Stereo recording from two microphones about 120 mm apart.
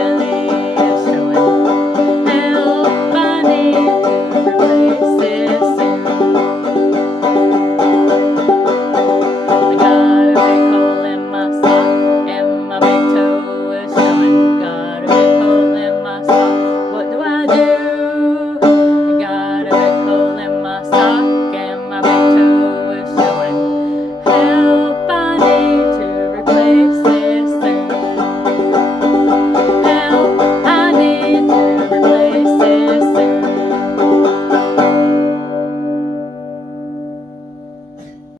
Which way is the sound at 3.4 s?
45° left (ahead or behind).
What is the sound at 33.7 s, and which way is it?
Music, 45° left (ahead or behind).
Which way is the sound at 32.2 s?
5° right (ahead or behind).